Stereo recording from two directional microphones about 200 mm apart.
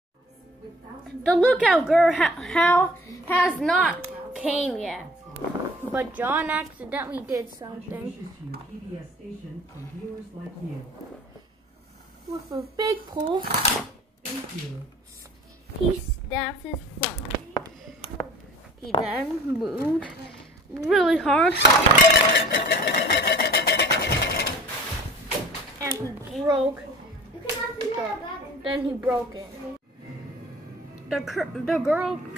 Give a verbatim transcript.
The lookout girl ha how has not came yet, but John accidentally did something. With a big pull, he snapped his phone. He then moved really hard, and he broke. The, then he broke it. The, the girl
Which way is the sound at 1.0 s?
5° left (ahead or behind).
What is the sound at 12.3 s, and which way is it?
Speech, 15° right (ahead or behind).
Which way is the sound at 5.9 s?
10° right (ahead or behind).